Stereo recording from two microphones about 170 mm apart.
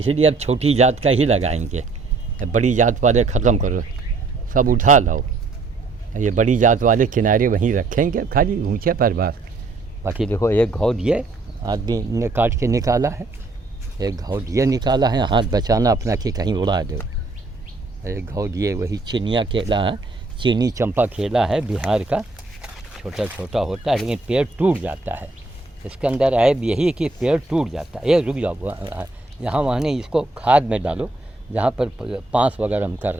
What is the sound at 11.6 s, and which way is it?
Speech, 25° right (ahead or behind).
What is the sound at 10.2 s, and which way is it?
Speech, 15° left (ahead or behind).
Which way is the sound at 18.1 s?
15° right (ahead or behind).